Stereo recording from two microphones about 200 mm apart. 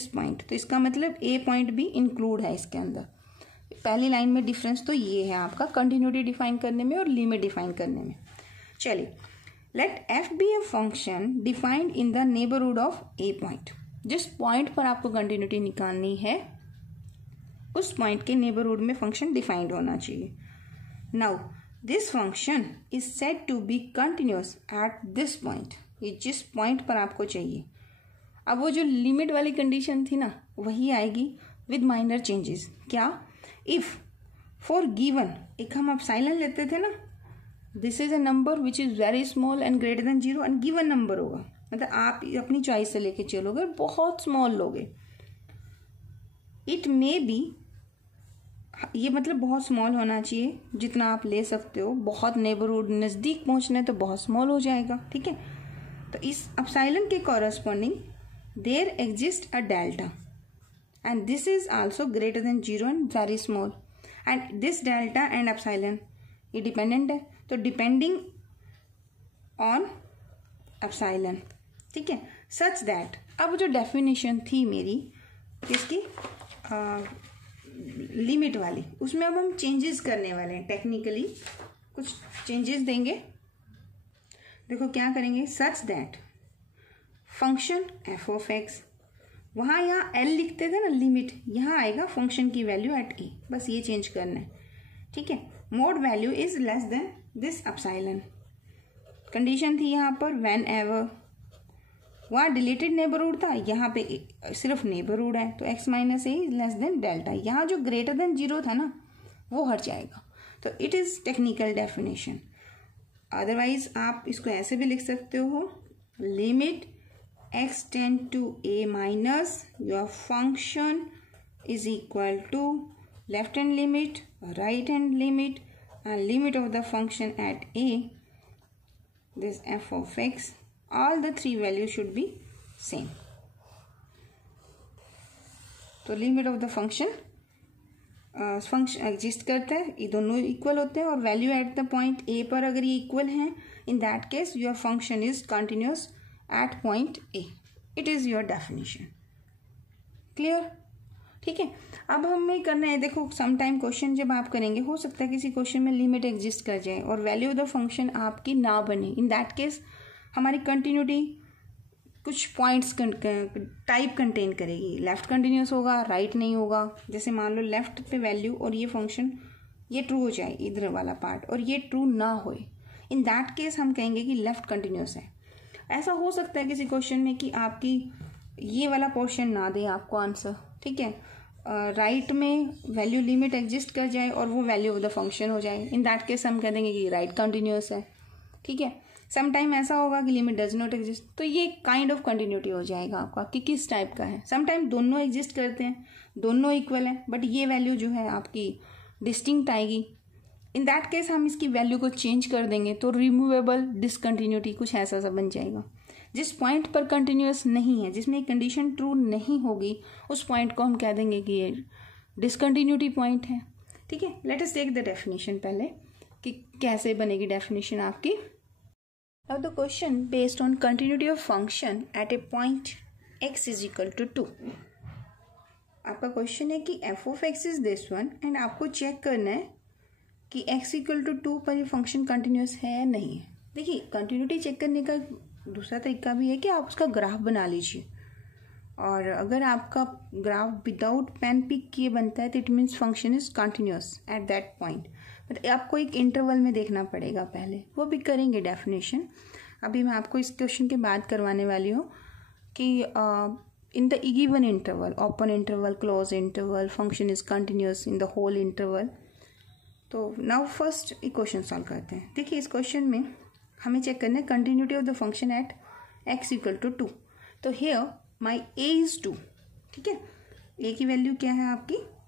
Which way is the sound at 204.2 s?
30° left (ahead or behind).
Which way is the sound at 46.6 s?
30° left (ahead or behind).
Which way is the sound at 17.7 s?
35° left (ahead or behind).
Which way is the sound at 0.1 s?
30° left (ahead or behind).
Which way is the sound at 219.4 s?
20° left (ahead or behind).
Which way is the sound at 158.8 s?
30° left (ahead or behind).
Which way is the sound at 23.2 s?
30° left (ahead or behind).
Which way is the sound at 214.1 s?
45° left (ahead or behind).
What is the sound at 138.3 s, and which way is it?
A woman's voice, 30° left (ahead or behind).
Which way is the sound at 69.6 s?
30° left (ahead or behind).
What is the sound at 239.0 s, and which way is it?
A woman's voice, 50° left (ahead or behind).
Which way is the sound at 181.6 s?
25° left (ahead or behind).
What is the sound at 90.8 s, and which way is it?
Speech, 35° left (ahead or behind).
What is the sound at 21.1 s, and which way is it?
A woman's voice, 35° left (ahead or behind).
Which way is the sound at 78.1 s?
35° left (ahead or behind).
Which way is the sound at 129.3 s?
30° left (ahead or behind).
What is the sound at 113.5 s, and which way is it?
Speech, 35° left (ahead or behind).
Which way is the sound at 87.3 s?
45° left (ahead or behind).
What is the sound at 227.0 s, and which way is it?
A woman's voice, 45° left (ahead or behind).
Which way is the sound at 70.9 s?
30° left (ahead or behind).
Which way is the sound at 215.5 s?
35° left (ahead or behind).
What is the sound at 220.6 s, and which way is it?
A woman's voice, 45° left (ahead or behind).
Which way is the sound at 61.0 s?
30° left (ahead or behind).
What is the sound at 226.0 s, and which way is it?
A woman's voice, 40° left (ahead or behind).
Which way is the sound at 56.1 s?
35° left (ahead or behind).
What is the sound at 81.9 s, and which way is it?
A woman's voice, 45° left (ahead or behind).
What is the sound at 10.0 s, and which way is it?
A woman's voice, 35° left (ahead or behind).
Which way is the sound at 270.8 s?
50° left (ahead or behind).